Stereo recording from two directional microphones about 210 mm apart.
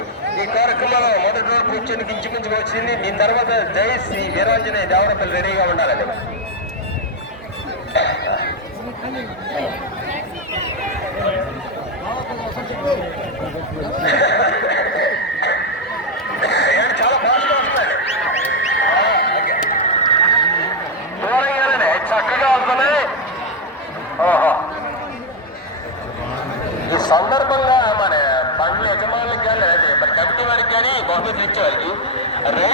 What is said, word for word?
ఈ కార్యక్రమంలో మొదటి రోజు కూర్చొని ఇంచుమించుకు వచ్చింది. దీని తర్వాత జై శ్రీ వీరాంజనేయ దేవరపల్లి రెడీగా ఉండాలని. చాలా ఫాస్ట్గా వస్తాయి, దూరంగానే చక్కగా వస్తున్నాయి. ఈ సందర్భంగా మన బండ్ల యజమానులకు కానీ మరి కమిటీ వారికి కానీ బహుమతులు ఇచ్చే వాళ్ళకి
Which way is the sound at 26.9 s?
20° left (ahead or behind).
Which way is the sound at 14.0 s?
55° left (ahead or behind).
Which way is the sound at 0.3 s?
50° left (ahead or behind).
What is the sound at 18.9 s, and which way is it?
Horse, 50° left (ahead or behind).